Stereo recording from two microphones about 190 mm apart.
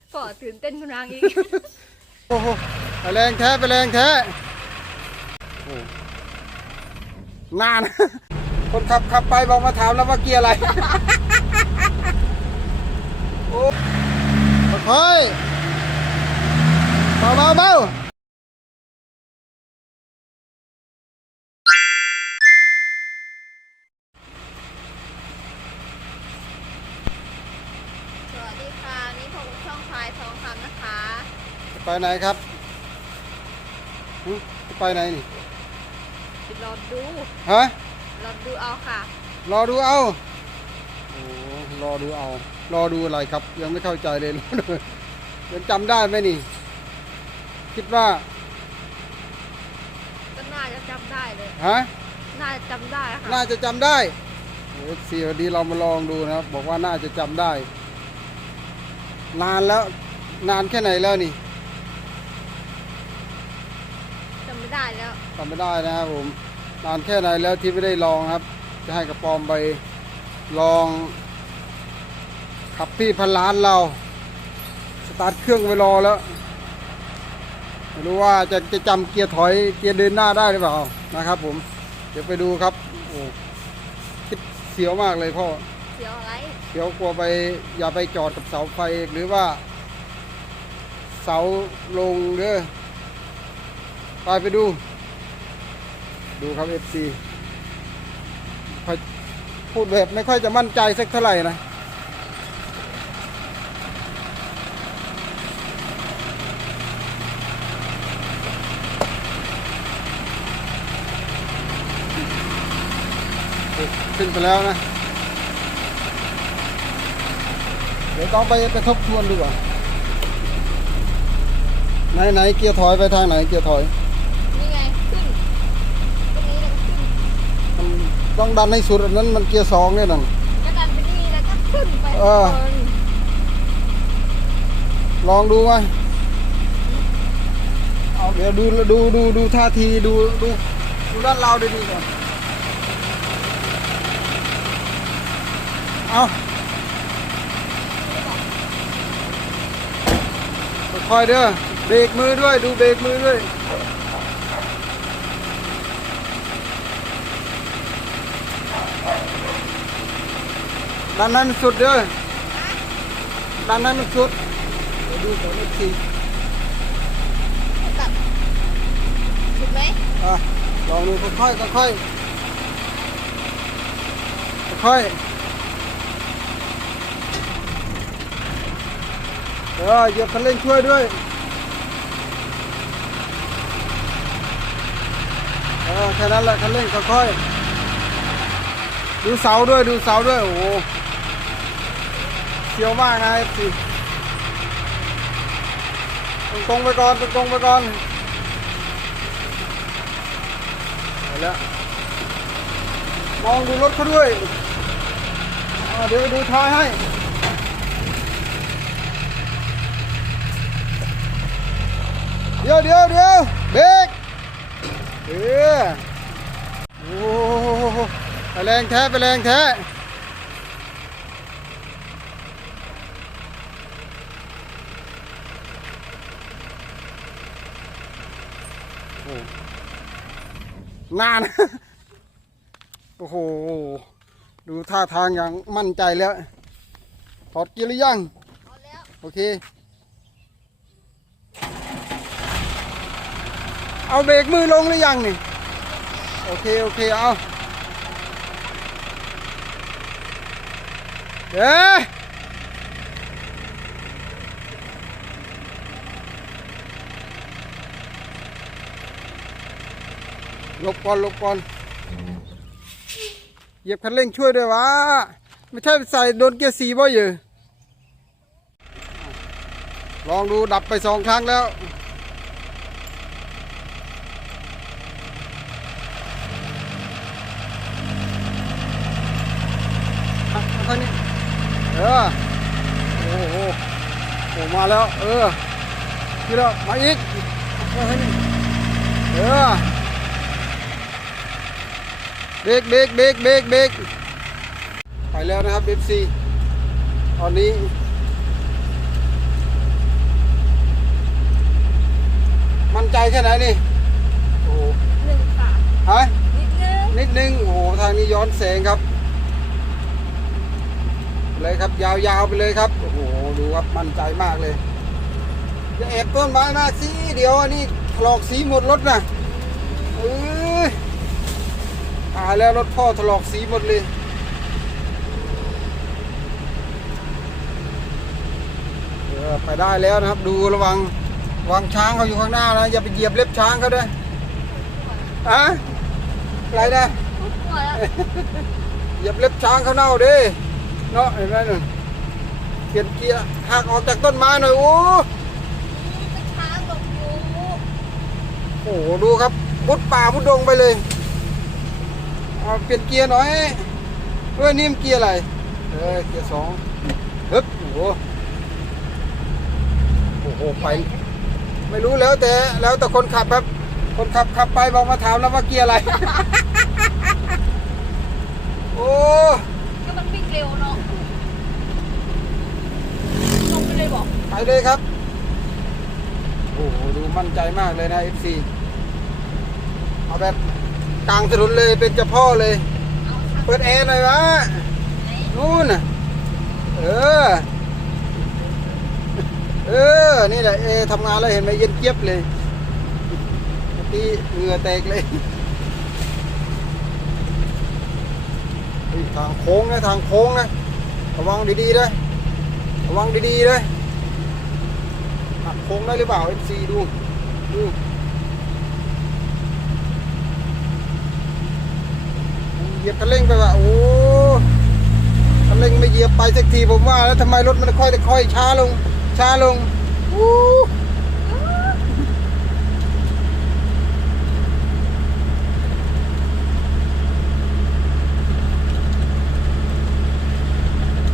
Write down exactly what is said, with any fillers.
พอตื่นเต้นคุณนางอีกโอ้โหไปแรงแท้ไปแรงแท้โอ้นานคนขับขับไปบอกมาถามแล้วว่าเกียร์อะไรโอ้ค่อยเบาเบาเบาสวัสดีค่ะนี่พบกับช่องพายทองคำนะคะไปไหนครับไปไหนนี่รอดูฮะรอดูเอาค่ะรอดูเอาโอ้รอดูเอารอดูอะไรครับยังไม่เข้าใจเลยยังจำได้ไหมนี่คิดว่าก็น่าจะจำได้เลยฮะน่าจะจำได้ค่ะน่าจะจำได้เอฟซีวันนี้เรามาลองดูนะครับบอกว่าน่าจะจำได้นานแล้วนานแค่ไหนแล้วนี่จำไม่ได้แล้วจำไม่ได้นะครับผมนานแค่ไหนแล้วที่ไม่ได้ลองครับจะให้กระปอมไปลองขับที่พันล้านเราสตาร์ทเครื่องไปรอแล้วไม่รู้ว่าจะจะจำเกียร์ถอยเกียร์เดินหน้าได้หรือเปล่านะครับผมเดี๋ยวไปดูครับโอ้คิดเสียวมากเลยพ่อเสียวอะไรเสียวกลัวไปอย่าไปจอดกับเสาไฟหรือว่าเสาลงเด้อไปไปดูดูครับ เอฟ ซี พูดแบบไม่ค่อยจะมั่นใจสักเท่าไหร่นะขึ้นไปแล้วนะเดี๋ยวต้องไปไปทบทวนดูก่อนไหนไหนเกียร์ถอยไปทางไหนเกียร์ถอยนี่ไงขึ้นตรงนี้แล้วขึ้นมันต้องดันให้สุดอันนั้นมันเกียร์สองเนี่ยนั่นก็ดันไปนี่แล้วก็ขึ้นไปเออลองดูไหมเอาเดี๋ยวดูดูดูดูท่าทีดูดูดูด้านเราดีดีก่อนเอาค่อยเด้อเบรกมือด้วยดูเบรกมือด้วยดันนั้นสุดเด้อดันนั้นสุดดูก่อนอีกทีสุดไหมอ่ะลองดูค่อยๆค่อยๆค่อยเออเหยียบคันเร่งช่วยด้วยเออแค่นั้นแหละคันเร่งค่อยๆดูเสาด้วยดูเสาด้วยโอ้โหเสียวมากนะสิตรงๆไปก่อนตรงๆไปก่อนไปแล้วมองดูรถเขาด้วยเดี๋ยวดูท้ายให้เดี๋ยวเดี๋ยวเดี๋ยวเบรกเออโอ้โหไปแรงแท้ไปแรงแท้โอ้นาน โอ้โหดูท่าทางอย่างมั่นใจแล้วถอดเกียร์หรือยังถอดแล้วโอเคเอาเบรกมือลงหรือยังนี่โอเคโอเคเอาเอ๊ะหลบก่อนหลบก่อนเหยียบคันเร่งช่วยด้วยวะไม่ใช่ใส่โดนเกียร์สี่บ่อยู่ลองดูดับไปสองครั้งแล้วทางนี้เออโอ้โหโอ้มาแล้วเออคือแล้วมาอีกมาทางนี้เออเบรกเบรกเบรกเบรกเบรกไปแล้วนะครับเอฟซีตอนนี้มั่นใจแค่ไหนนี่โอ้หนึ่งค่ะฮะนิดนึงนิดนึงโอ้ทางนี้ย้อนแสงครับเลยครับยาวๆไปเลยครับโอ้โหดูครับมั่นใจมากเลยจะแอบต้นไม้มาสิเดี๋ยวอันนี้ถลอกสีหมดรถนะเออตายแล้วรถพ่อถลอกสีหมดเลยเออไปได้แล้วนะครับดูระวังวางช้างเขาอยู่ข้างหน้านะอย่าไปเหยียบเล็บช้างเขาด้วยอะอะไรนะเหยียบเล็บช้างเขาเน่าดิเนาะเห็นไหมหนึ่งเกียร์เกียร์หักออกจากต้นไม้หน่อยโอ้ช้างหลบอยู่โอ้โหดูครับมุดป่ามุดดงไปเลยเอาเปลี่ยนเกียร์หน่อยเฮ้ยนี่มันเกียร์อะไรเออเกียร์สองฮึบโอ้โหโอ้โหไปไม่รู้แล้วแต่แล้วแต่คนขับครับคนขับขับไปบอกมาถามแล้วว่าเกียร์อะไรโอ้ก็มันวิ่งเร็วเนาะลงไปเลยบอกไปเลยครับโอ้โหดูมั่นใจมากเลยนะ เอฟ ซี เอาแบบกลางถนนเลยเป็นเจ้าพ่อเลยเปิดแอร์หน่อยวะนู่นน่ะเออเออนี่แหละเอทำงานแล้วเห็นไหมเย็นเจี๊ยบเลยตีเหงื่อแตกเลยทางโค้งนะทางโค้งนะระวังดีๆนะระวังดีๆนะหักโค้งได้หรือเปล่า เอฟ ซี ดูดูเหยียบคันเร่งไปว่ะโอ้คันเร่งไม่เหยียบไปสักทีผมว่าแล้วทำไมรถมันค่อยค่อยช้าลงช้าลงอู้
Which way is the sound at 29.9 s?
Centre (ahead or behind).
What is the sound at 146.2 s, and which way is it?
Speech, 10° left (ahead or behind).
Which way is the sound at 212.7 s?
15° left (ahead or behind).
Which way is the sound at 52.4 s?
5° left (ahead or behind).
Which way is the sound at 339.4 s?
10° left (ahead or behind).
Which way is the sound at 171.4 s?
25° right (ahead or behind).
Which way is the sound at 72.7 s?
5° left (ahead or behind).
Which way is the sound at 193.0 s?
15° left (ahead or behind).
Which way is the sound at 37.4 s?
Centre (ahead or behind).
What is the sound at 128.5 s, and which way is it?
Speech, 20° left (ahead or behind).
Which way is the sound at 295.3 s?
Centre (ahead or behind).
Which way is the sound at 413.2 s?
5° left (ahead or behind).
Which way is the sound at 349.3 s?
10° left (ahead or behind).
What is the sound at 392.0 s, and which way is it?
Speech, centre (ahead or behind).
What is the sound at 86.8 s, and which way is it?
Speech, 5° left (ahead or behind).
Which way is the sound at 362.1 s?
20° left (ahead or behind).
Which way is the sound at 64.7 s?
5° left (ahead or behind).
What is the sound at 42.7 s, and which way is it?
Speech, 5° left (ahead or behind).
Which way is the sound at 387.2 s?
Centre (ahead or behind).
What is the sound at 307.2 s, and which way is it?
Speech, 5° right (ahead or behind).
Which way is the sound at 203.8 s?
10° left (ahead or behind).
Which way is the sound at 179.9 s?
10° left (ahead or behind).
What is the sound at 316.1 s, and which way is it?
Speech, 15° left (ahead or behind).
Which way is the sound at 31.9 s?
Centre (ahead or behind).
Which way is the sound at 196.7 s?
15° left (ahead or behind).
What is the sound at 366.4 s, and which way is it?
Vehicle, 5° right (ahead or behind).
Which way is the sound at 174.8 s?
10° left (ahead or behind).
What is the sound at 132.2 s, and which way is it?
Speech, 15° left (ahead or behind).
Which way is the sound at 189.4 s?
10° left (ahead or behind).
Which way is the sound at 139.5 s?
40° left (ahead or behind).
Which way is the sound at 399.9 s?
15° left (ahead or behind).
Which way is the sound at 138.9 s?
45° left (ahead or behind).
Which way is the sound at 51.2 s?
5° left (ahead or behind).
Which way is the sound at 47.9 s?
10° left (ahead or behind).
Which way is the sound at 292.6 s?
Centre (ahead or behind).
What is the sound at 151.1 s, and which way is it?
Speech, 5° left (ahead or behind).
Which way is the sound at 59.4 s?
10° left (ahead or behind).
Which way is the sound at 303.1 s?
Centre (ahead or behind).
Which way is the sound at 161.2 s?
15° left (ahead or behind).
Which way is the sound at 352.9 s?
Centre (ahead or behind).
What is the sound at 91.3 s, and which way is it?
Speech, 5° left (ahead or behind).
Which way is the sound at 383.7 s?
10° left (ahead or behind).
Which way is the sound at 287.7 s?
Centre (ahead or behind).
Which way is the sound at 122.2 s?
40° left (ahead or behind).